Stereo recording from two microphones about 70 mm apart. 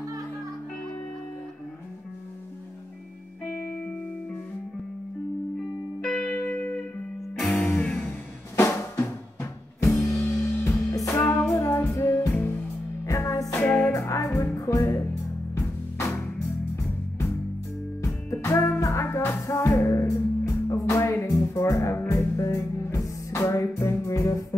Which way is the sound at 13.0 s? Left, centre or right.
Left.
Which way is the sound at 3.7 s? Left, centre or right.
Centre.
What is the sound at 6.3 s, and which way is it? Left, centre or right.
Music, left.